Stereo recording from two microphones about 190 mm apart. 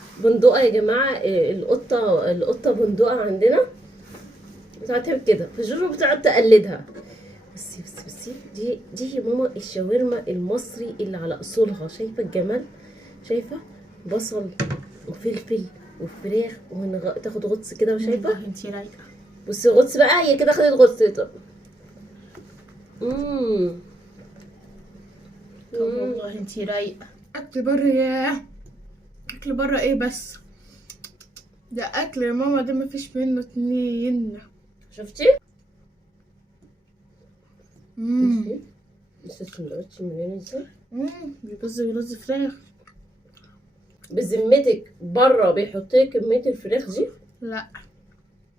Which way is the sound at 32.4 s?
15° left (ahead or behind).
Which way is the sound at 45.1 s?
20° left (ahead or behind).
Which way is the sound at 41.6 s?
15° left (ahead or behind).